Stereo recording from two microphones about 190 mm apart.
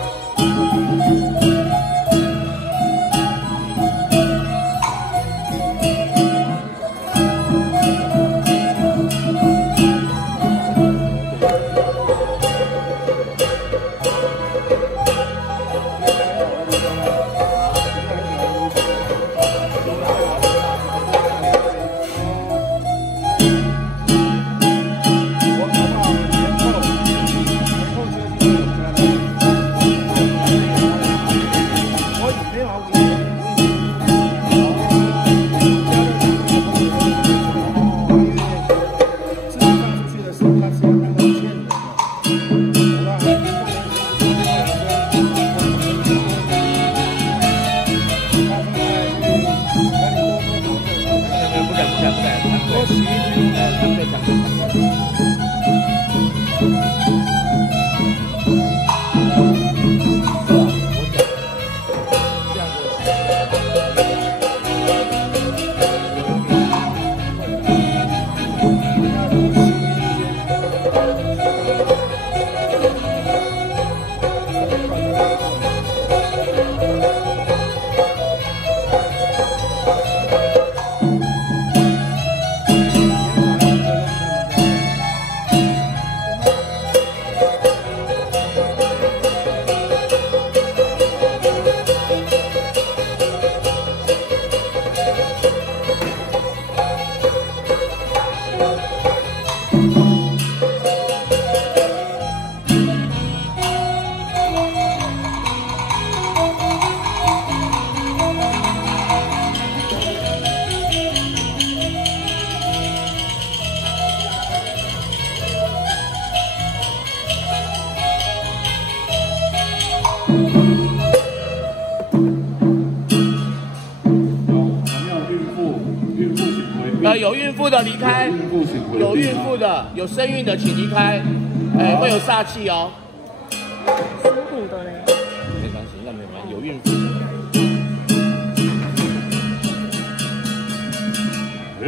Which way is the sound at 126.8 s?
40° right (ahead or behind).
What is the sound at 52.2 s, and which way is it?
Music, 60° right (ahead or behind).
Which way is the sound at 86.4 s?
60° right (ahead or behind).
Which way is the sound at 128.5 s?
55° right (ahead or behind).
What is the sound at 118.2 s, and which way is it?
Music, 55° right (ahead or behind).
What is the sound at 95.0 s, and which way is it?
Music, 60° right (ahead or behind).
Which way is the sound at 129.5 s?
40° right (ahead or behind).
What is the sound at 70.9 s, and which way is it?
Music, 55° right (ahead or behind).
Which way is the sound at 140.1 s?
60° right (ahead or behind).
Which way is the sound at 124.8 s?
60° right (ahead or behind).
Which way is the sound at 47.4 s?
60° right (ahead or behind).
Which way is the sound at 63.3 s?
60° right (ahead or behind).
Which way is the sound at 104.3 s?
60° right (ahead or behind).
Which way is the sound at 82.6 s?
60° right (ahead or behind).